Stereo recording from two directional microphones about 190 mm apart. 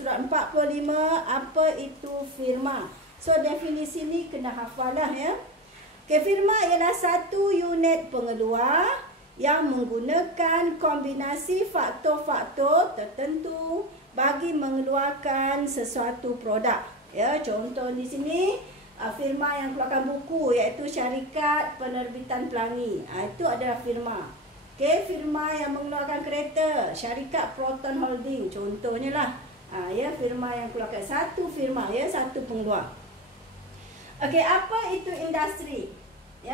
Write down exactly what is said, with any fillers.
Surat empat puluh lima, apa itu firma? So, definisi ni kena hafal lah ya. Okay, firma ialah satu unit pengeluar yang menggunakan kombinasi faktor-faktor tertentu bagi mengeluarkan sesuatu produk. Ya, contoh di sini, firma yang keluarkan buku iaitu Syarikat Penerbitan Pelangi. Itu adalah firma. Okay, firma yang mengeluarkan kereta, Syarikat Proton Holding, contohnya lah. Ha, ya, firma yang keluarkan satu firma, ya, satu pengeluar. Okey, apa itu industri?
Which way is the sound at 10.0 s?
35° right (ahead or behind).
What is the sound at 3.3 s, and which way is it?
A woman's voice, 35° right (ahead or behind).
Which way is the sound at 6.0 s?
35° right (ahead or behind).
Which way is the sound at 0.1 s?
35° right (ahead or behind).